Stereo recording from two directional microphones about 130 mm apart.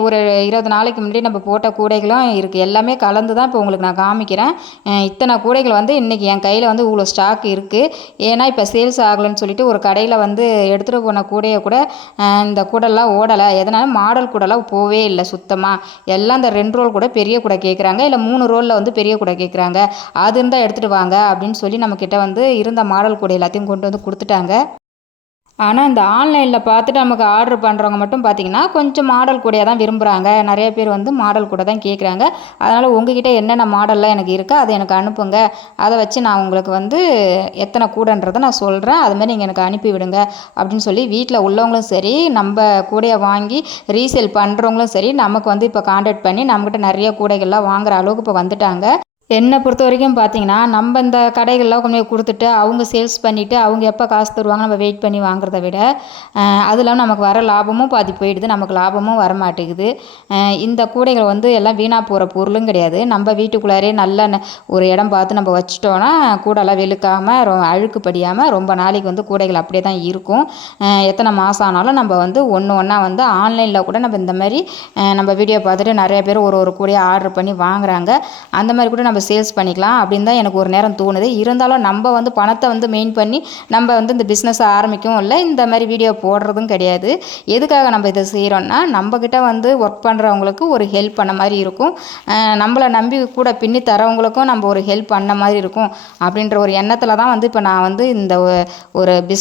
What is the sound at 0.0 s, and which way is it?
A woman's voice, 45° left (ahead or behind).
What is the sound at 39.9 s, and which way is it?
A woman's voice, 35° left (ahead or behind).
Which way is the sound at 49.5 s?
50° left (ahead or behind).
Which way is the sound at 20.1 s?
35° left (ahead or behind).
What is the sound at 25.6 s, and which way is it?
A woman's voice, 50° left (ahead or behind).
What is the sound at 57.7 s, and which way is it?
A woman's voice, 35° left (ahead or behind).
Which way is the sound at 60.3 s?
45° left (ahead or behind).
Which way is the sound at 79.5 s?
30° left (ahead or behind).